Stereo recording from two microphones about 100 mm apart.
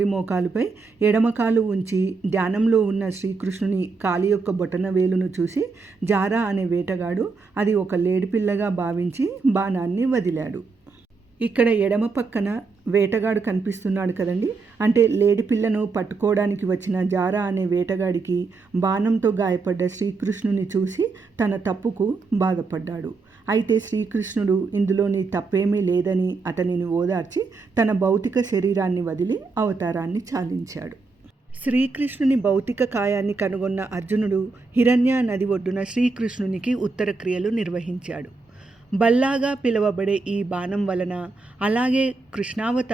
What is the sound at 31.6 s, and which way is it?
A woman's voice, 15° right (ahead or behind).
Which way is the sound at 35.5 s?
10° right (ahead or behind).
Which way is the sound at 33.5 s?
15° right (ahead or behind).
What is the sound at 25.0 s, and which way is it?
Speech, 35° right (ahead or behind).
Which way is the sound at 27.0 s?
40° right (ahead or behind).